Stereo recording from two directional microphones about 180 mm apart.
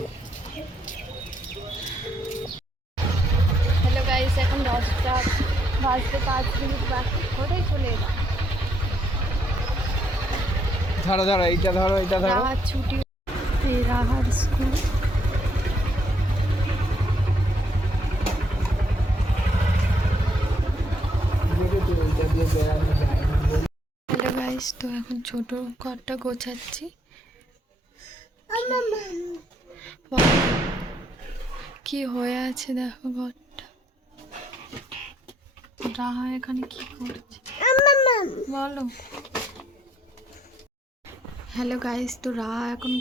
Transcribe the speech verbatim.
Hello guys, এখন দশটা বাজতে পাঁচ মিনিট বাকি, কোথায় চলে এলাম। ধরো ধরো এইটা ধরো এইটা ধরো রাহাত ছুটি, এই রাহাত স্কুল। হ্যালো গাইস, তো এখন ছোট ঘরটা গোছাচ্ছি। কি হয়ে আছে দেখো ঘরটা। রাহা এখানে কি করছে বলো। হ্যালো গাইস, তো রাহা এখন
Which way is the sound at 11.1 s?
35° left (ahead or behind).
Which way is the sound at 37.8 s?
25° left (ahead or behind).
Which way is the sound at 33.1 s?
Centre (ahead or behind).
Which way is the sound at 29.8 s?
5° left (ahead or behind).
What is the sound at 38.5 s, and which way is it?
Speech, 5° left (ahead or behind).